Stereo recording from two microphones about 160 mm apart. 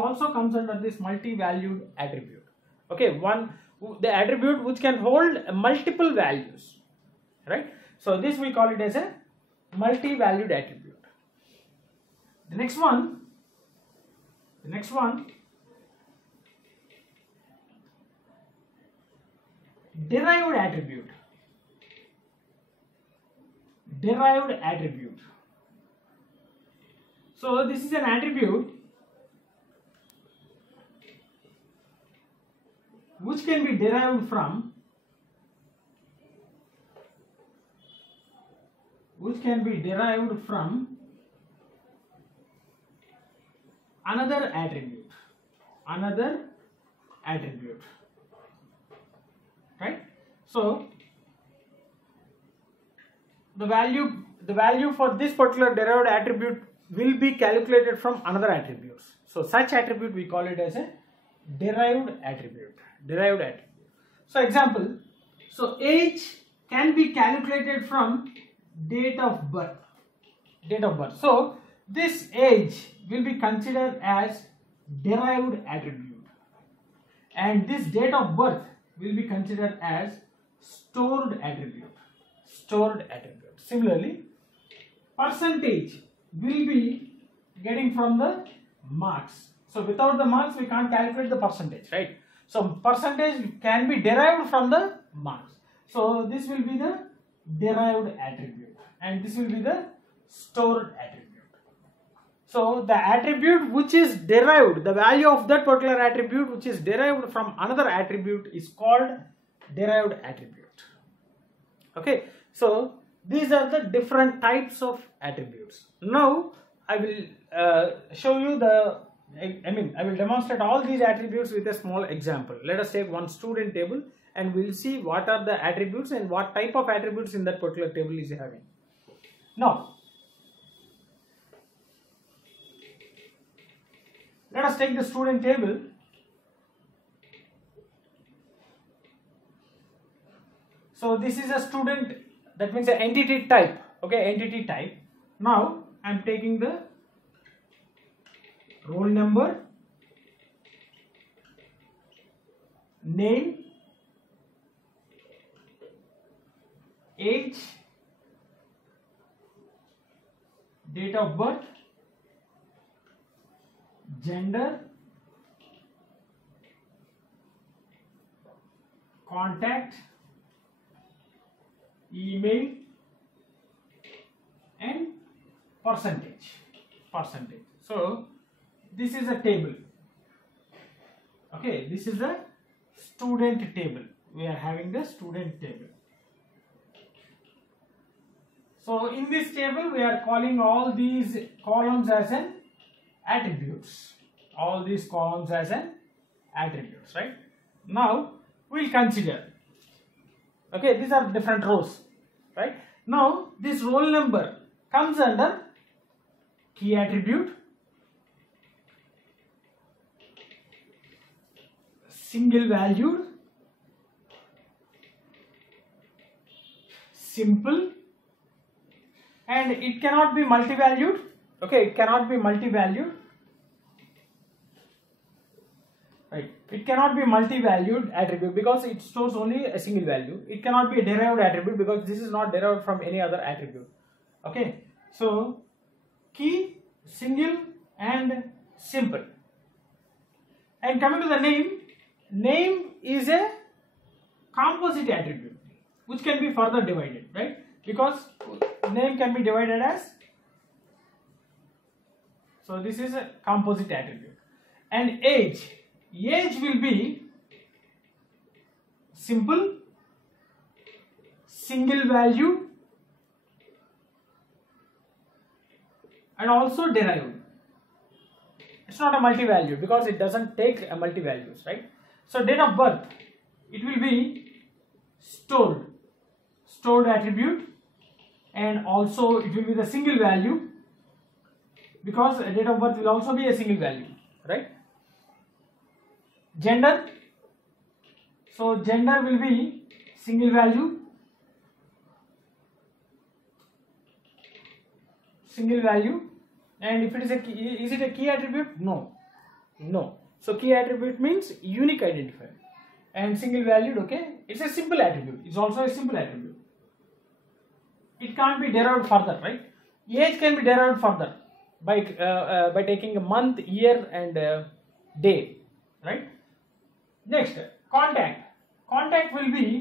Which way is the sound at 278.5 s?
10° left (ahead or behind).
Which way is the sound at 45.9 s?
10° left (ahead or behind).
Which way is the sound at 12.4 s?
5° left (ahead or behind).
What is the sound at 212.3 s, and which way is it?
A woman's voice, 10° right (ahead or behind).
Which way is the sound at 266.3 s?
10° left (ahead or behind).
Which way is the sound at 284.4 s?
15° right (ahead or behind).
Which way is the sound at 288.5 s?
15° left (ahead or behind).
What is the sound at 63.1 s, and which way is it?
A man's voice, 10° right (ahead or behind).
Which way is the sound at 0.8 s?
5° right (ahead or behind).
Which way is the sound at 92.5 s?
5° left (ahead or behind).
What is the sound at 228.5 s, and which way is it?
A man's voice, 15° right (ahead or behind).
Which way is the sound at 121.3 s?
15° right (ahead or behind).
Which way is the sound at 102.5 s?
5° right (ahead or behind).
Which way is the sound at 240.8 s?
5° right (ahead or behind).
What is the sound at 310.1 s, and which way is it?
Speech, 10° right (ahead or behind).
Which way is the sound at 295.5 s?
5° left (ahead or behind).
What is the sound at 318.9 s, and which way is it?
A woman's voice, 25° left (ahead or behind).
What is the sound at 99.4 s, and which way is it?
Speech, 20° left (ahead or behind).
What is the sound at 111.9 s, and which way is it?
A woman's voice, 5° right (ahead or behind).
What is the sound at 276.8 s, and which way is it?
A woman's voice, 10° left (ahead or behind).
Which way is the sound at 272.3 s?
Centre (ahead or behind).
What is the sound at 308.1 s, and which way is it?
A woman's voice, 15° left (ahead or behind).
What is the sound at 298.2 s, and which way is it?
Speech, 10° right (ahead or behind).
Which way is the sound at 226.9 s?
15° right (ahead or behind).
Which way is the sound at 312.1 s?
15° right (ahead or behind).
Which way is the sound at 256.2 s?
5° left (ahead or behind).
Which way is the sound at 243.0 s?
15° right (ahead or behind).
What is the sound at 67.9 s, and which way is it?
A woman's voice, 15° left (ahead or behind).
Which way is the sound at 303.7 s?
10° right (ahead or behind).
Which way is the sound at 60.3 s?
Centre (ahead or behind).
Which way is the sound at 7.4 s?
10° right (ahead or behind).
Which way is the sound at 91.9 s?
10° right (ahead or behind).